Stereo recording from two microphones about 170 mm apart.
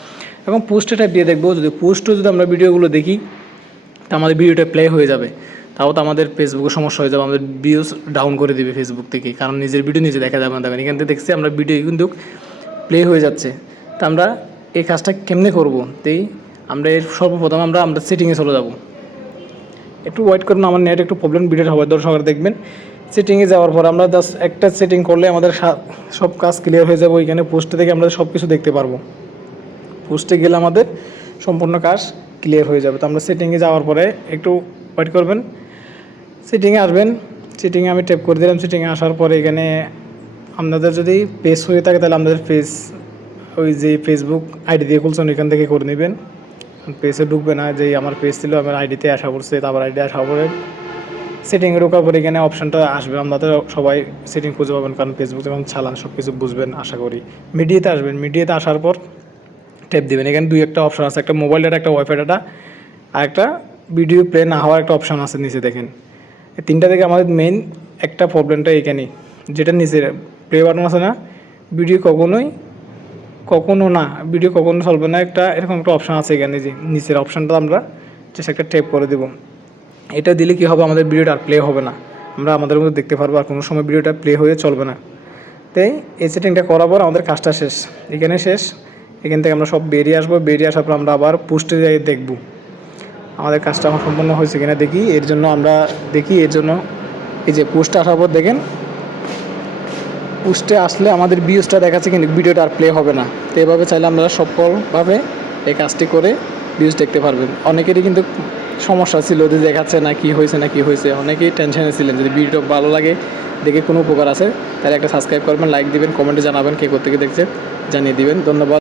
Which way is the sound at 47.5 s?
20° right (ahead or behind).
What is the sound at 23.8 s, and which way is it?
A man's voice, 5° right (ahead or behind).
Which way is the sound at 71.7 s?
10° right (ahead or behind).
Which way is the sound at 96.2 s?
20° right (ahead or behind).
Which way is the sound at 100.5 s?
25° right (ahead or behind).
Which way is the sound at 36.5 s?
15° right (ahead or behind).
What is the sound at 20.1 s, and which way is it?
A man's voice, 15° right (ahead or behind).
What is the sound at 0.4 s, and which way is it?
A man's voice, 10° right (ahead or behind).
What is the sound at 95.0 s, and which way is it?
Speech, 25° right (ahead or behind).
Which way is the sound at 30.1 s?
15° right (ahead or behind).